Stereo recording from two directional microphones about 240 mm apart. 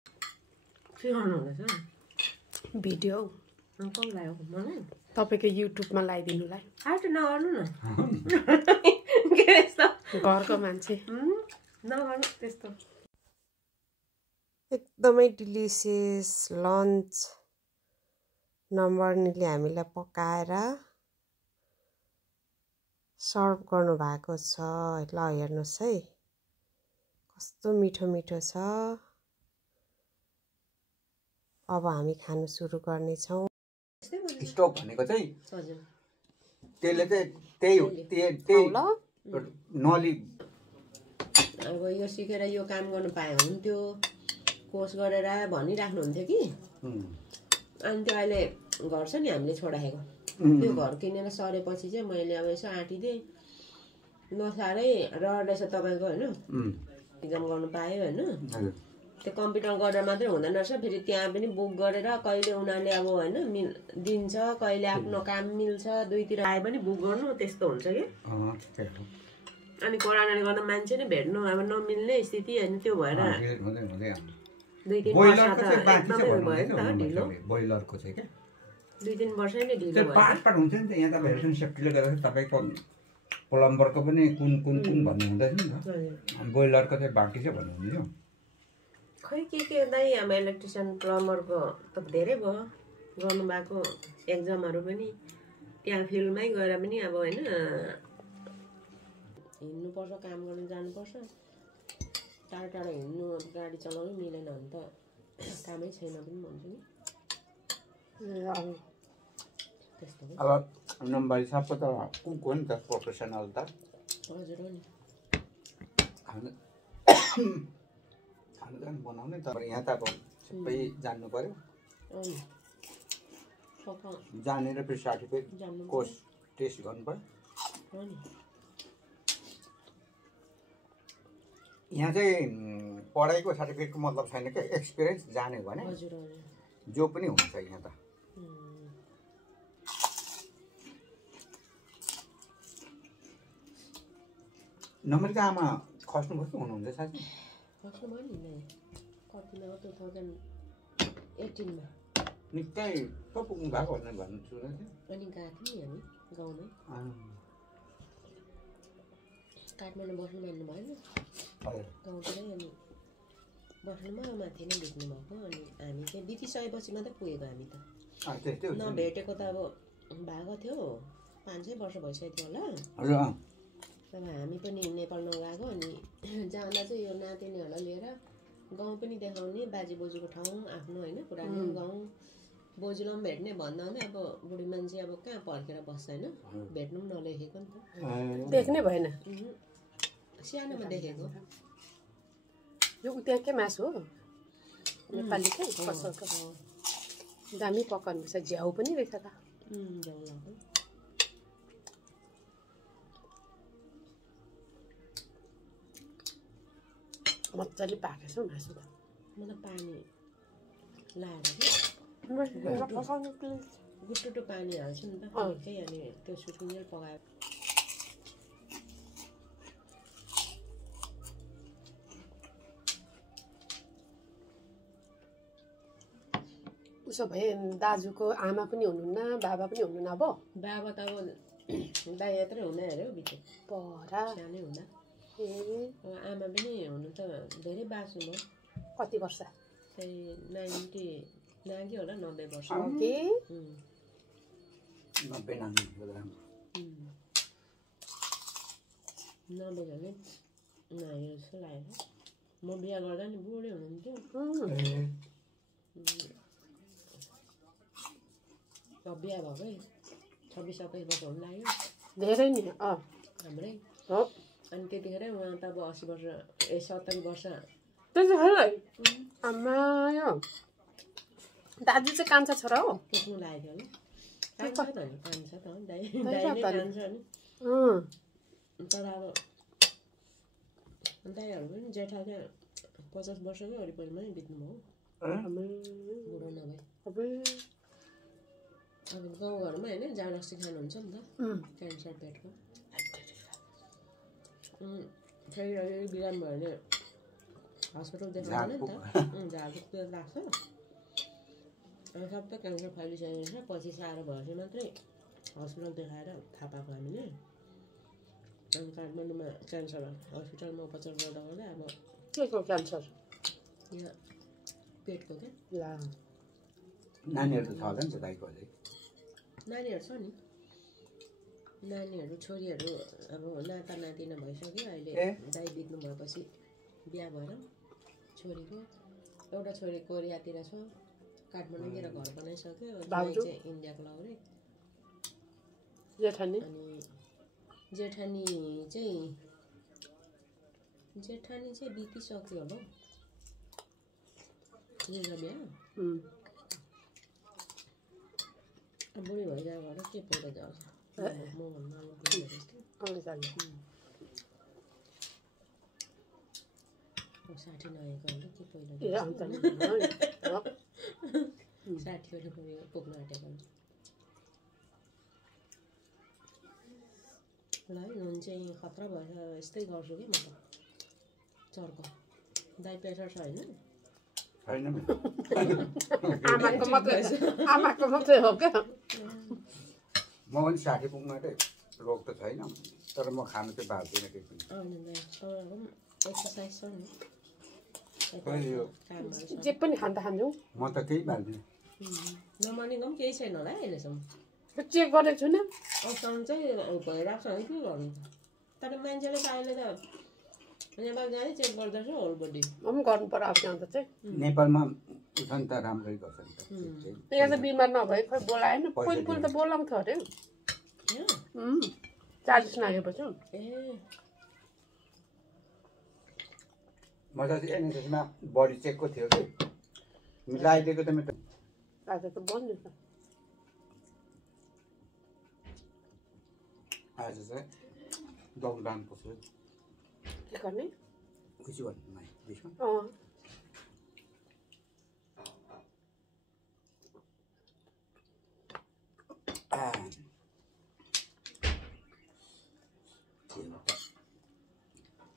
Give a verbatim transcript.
के गर्नु हुँदैछ भिडियो कल लाग्यो मलाई तपाईको युट्युबमा लगाइदिनुलाई आउट नगर्नु न के यस्तो घरको मान्छे नगर्नु त्यस्तो एकदमै डिलिसियस लन्च नम्बर्नीले हामीलाई पकाएर सर्भ गर्नु भएको छ ल हेर्नुस् है कस्तो मिठो मिठो छ अब हामी खानु सुरु गर्ने छौं स्टोभ भनेको चाहिँ हजुर त्यसले चाहिँ त्यही हो त्यही त्यही नली अब यो सिकेर यो काम गर्नु पाए हुन्थ्यो कोर्स गरेर भनिराख्नु हुन्थ्यो कि अनि त्यो अहिले घर छ नि हामीले छोडाएको त्यो घर किनेर सरेपछि चाहिँ मैले अब यसो आँटिदिए नसारै रहरहेछ तपाईको हैन एक्जाम गर्नु पायो हैन त्यो कम्प्युटर गरेर मात्रै हुँदैन रहेछ फेरि त्यहाँ पनि बुक गरेर कहिले उनीहरुले अब हैन दिन्छ कहिले आफ्नो काम मिल्छ दुईतिर आए पनि बुक गर्नु त्यस्तो हुन्छ के अनि कोरोनाले गर्दा मान्छे नै भेट्नु अब नमिल्ने स्थिति हैन त्यो भएर दुई तीन वर्ष त एकदमै भयो नि त ढिलो बोइलरको चाहिँ के दुई तीन वर्ष नै ढिलो भयो पार्ट पार्ट हुन्छ नि त यहाँ त हेर्सन सेफ्टीले गर्दा तपाईको प्लम्बरको पनि कुन कुन कुन भन्ने हुँदैन नि त अनि बोइलरको चाहिँ बाँकी छ भन्नु हुँदैन खै के के दाइ अब इलेक्ट्रिशियन प्लम्बरको त धेरै भयो गर्नु भएको एक्जामहरु पनि त्यहाँ फिल्डमै गएर पनि अब हैन हिँड्नु पर्छ काम गर्न जानु पर्छ टाढा टाढा हिँड्नु गाडी चलाउनु मिलेन भने त कामै छैन पनि भन्छु नि त्यस्तो अब नम्बर सबको त कुक हो नि त प्रोफेसनल त हजुर हो नि खाना खाना बनाउने त यहाँ त अब सबै जान्नु पर्यो जानेर फेरि सर्टिफिकेट कोर्स टेस्ट गर्नु पर्यो यहाँ चाहिँ पढाइको सर्टिफिकेटको मतलब छैन के एक्सपिरियन्स जाने भने जो पनि हुन्छ यहाँ त नम्बरका आमा खस्नु कस्तो हुनुहुन्छ साथी खस्नु भयो नि नै कतिमा हो दुई हजार अठार मा निकै पपुक्नु भएको भनेर भन्नु सुने थिए अनि गएको थियौँ हामी गाउँमै काठमाडौँ बस्नु मान्नु भएन गाउँतिरै अनि बस्नुमा माथि नै भेट्नु भएको अनि हामी चाहिँ बितिसकेपछि मात्रै पुगेको हामी त नभेटेको त अब भएको थियो पाँच छः वर्ष भइसकेको थियो होला अब हामी पनि नेपाल नगएको अनि जाँदा चाहिँ यो नातिनीहरूलाई लिएर गाउँ पनि देखाउने बाजे बोजूको ठाउँ आफ्नो होइन पुरानो गाउँ बोजूलाई पनि भेट्ने भन्दा पनि अब बुढी मान्छे अब कहाँ पर्खेर बस्छ होइन भेट्नु पनि नलेखेको नि त देख्ने भएन सानोमा देखेको यो त्यहाँ के मासु हो नेपालीकै कसलको दामी पकाउनु पर्छ झ्याउ पनि रहेछ त झ्याउ लाग्यो मजाले पाकेछ मासु त मलाई पानी लाएर गुटुटो पानी हाल्छु नि त एकै अनि त्यो सुटुङ्गै पकायो उसो भए दाजुको आमा पनि हुनुहुन्न बाबा पनि हुनुहुन्न अब बाबा त अब दाइ यात्रै हुन हेर्यो बिचे परा सानै हुन ए आमा पनि हुनु त धेरै बाँच्नु भयो कति वर्ष चाहिँ नाइन्टी नाग्यो होला नब्बे वर्ष ओके नब्बे नाग्यो होला नब्बे झन् नाग्यो जस्तो लाग्यो म बिहा गर्दा नि बुढै हुनुहुन्थ्यो अब बिहा भएकै छब्बिस सत्ताइस वर्ष हुन लाग्यो धेरै नि अँ हाम्रै हो अनि त्यतिखेरै उहाँ त अब अस्सी वर्ष ए सत्तरी वर्ष त्यतिखेरै आमा यो दाजु चाहिँ कान्छा छोरा हो पुग्नु लागेको होला कान्छा त नि कान्छा त दाइ दाइले कान्छा नि अँ तर अब दाइहरू पनि जेठा चाहिँ पचास वर्षकै वरिपरिमा नै बित्नु भयो बुढो नभए अब अब गाउँघरमा होइन जाडक्सी खानुहुन्छ नि त क्यान्सर पेटको फेरि अहिले बिराम भयो भने हस्पिटल देखाउँदैन नि त झारफुक लाग्छ अनि सबै क्यान्सर फैलिसकेको छ पछि साह्रो भएपछि मात्रै हस्पिटल देखाएर थाहा पाएको हामीले अनि काठमाडौँमा क्यान्सर हस्पिटलमा उपचार गर्दा गर्दा अब के को क्यान्सर यहाँ पेटको क्या ला नानीहरू त छ होला नि त दाइको अझै नानीहरू छ नि नानीहरू छोरीहरू अब नाता नातिना भइसक्यो अहिले दाइ बित्नु भएपछि बिहा भएर छोरीको एउटा छोरी कोरियातिर छ काठमाडौँतिर घर बनाइसक्यो दाइ चाहिँ इन्डियाको लाउरे जेठानी अनि जेठानी चाहिँ जेठानी चाहिँ बितिसक्यो अब मेरो बिहा बुढी भइरहेको भएर के पहिला जान्छ म भन्नु साठी नआएको अन्त के पहिला साठी वरिपरि पुग्नु आँटेको ल नुन चाहिँ खतरा भएर यस्तै गर्छु कि म त चर्को दाइ प्रेसर छ होइन आमाको मात्रै आमाको मात्रै हो क्या म पनि साठी पुग्नु आँटे रोग त छैन तर म खानु चाहिँ बाँच्दिनँ केही पनि एक्सर्साइज छ नि जे पनि खान्छ खान्छु म त केही बाँच्दिनँ नमानेको पनि केही छैन होला अहिलेसम्म चेक गरेको छु नि असाउन्ड चाहिँ भइरहेको छ भने के गर्नु तर मान्छेले त अहिले त नेपाल जाँदै चेक गर्दैछ होल बडी म पनि गर्नु पर्यो आफ्नो अन्त चाहिँ नेपालमा उठन त राम्रै गर्छ नि त यहाँ त बिमार नभए खै बोलाएन पहिलो पहिलो त बोलाउँथ्यो अरे चालिस नागेपछि ए म त एनएसएसमा बडी चेकको थियो कि मिलाइदिएको त मेरो आज त बन्द छ आज चाहिँ दौडान पस्यो के गर्ने खुसी भन्नु माइ देशमा अँ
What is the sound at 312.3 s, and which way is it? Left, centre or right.
Speech, centre.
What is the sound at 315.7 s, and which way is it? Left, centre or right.
Speech, centre.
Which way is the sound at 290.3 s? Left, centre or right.
Centre.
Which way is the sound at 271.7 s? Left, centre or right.
Centre.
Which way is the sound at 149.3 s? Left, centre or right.
Left.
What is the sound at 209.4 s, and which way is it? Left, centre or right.
Speech, left.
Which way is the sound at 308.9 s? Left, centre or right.
Left.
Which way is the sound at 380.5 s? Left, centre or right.
Centre.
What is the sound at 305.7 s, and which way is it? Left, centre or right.
Speech, left.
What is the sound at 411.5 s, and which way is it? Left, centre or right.
Dishes, centre.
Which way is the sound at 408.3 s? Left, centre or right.
Centre.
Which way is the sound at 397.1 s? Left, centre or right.
Left.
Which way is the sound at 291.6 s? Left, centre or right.
Centre.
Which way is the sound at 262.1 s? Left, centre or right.
Centre.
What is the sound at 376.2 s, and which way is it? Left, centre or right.
Speech, centre.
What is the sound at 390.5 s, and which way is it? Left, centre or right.
Speech, centre.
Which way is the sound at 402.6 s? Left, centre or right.
Centre.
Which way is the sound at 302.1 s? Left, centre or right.
Left.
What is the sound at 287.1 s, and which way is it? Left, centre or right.
Speech, centre.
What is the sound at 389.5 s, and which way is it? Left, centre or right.
A woman's voice, centre.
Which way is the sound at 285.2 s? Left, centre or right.
Centre.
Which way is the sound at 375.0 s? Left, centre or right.
Centre.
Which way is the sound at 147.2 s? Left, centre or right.
Left.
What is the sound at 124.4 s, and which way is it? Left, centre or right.
Speech, centre.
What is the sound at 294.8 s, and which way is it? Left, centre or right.
Speech, left.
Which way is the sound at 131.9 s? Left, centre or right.
Centre.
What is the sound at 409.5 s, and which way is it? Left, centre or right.
A woman's voice, centre.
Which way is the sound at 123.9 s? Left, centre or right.
Left.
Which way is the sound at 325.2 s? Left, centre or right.
Centre.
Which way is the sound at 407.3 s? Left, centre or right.
Centre.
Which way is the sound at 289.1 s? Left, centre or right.
Left.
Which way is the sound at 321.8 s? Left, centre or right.
Left.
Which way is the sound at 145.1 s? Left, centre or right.
Centre.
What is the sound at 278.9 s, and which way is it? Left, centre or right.
Speech, left.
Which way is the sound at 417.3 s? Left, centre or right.
Centre.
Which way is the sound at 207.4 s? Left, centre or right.
Centre.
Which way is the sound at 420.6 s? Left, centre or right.
Centre.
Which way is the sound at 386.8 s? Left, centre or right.
Left.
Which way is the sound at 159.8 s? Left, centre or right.
Left.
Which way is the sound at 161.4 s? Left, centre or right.
Centre.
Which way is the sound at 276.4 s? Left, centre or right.
Centre.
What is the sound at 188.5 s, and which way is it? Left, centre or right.
A woman's voice, centre.